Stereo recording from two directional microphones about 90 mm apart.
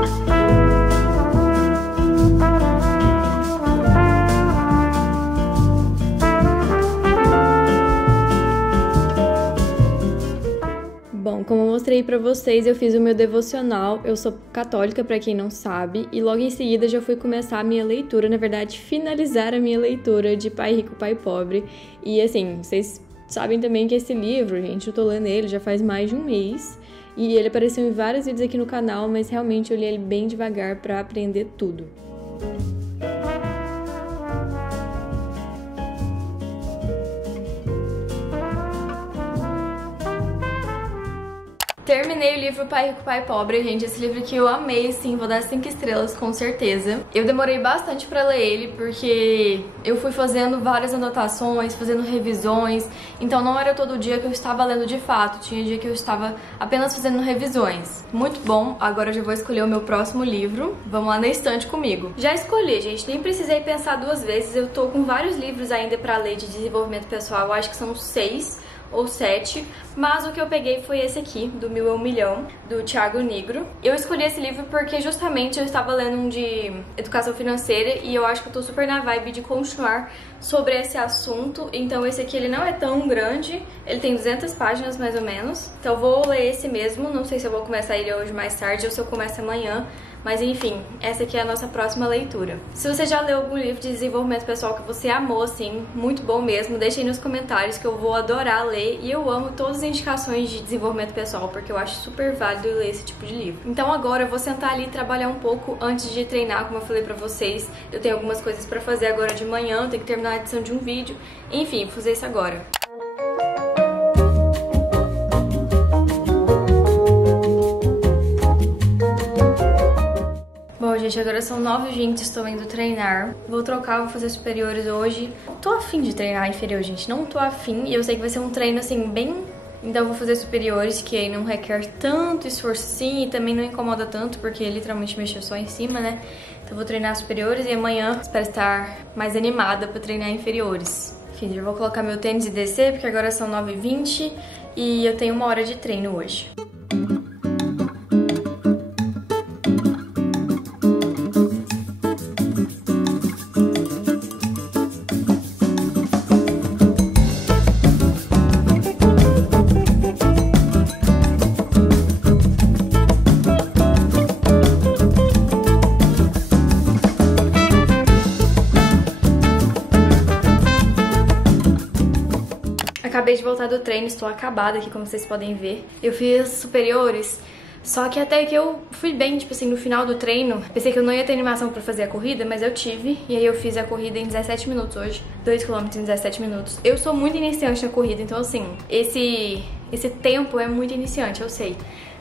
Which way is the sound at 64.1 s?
15° right (ahead or behind).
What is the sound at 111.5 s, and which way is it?
A woman's voice, 5° right (ahead or behind).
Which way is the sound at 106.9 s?
10° right (ahead or behind).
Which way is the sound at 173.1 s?
5° right (ahead or behind).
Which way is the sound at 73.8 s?
5° right (ahead or behind).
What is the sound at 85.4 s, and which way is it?
A woman's voice, 15° right (ahead or behind).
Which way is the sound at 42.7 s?
Centre (ahead or behind).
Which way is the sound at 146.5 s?
Centre (ahead or behind).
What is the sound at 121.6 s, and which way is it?
A woman's voice, 15° right (ahead or behind).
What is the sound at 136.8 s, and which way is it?
A woman's voice, 10° right (ahead or behind).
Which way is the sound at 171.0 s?
5° right (ahead or behind).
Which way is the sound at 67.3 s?
15° right (ahead or behind).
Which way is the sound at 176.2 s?
5° right (ahead or behind).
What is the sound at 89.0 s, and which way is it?
A woman's voice, 15° right (ahead or behind).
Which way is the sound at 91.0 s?
Centre (ahead or behind).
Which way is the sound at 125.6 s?
Centre (ahead or behind).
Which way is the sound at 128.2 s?
5° right (ahead or behind).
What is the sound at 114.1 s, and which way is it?
Music, centre (ahead or behind).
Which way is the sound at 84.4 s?
Centre (ahead or behind).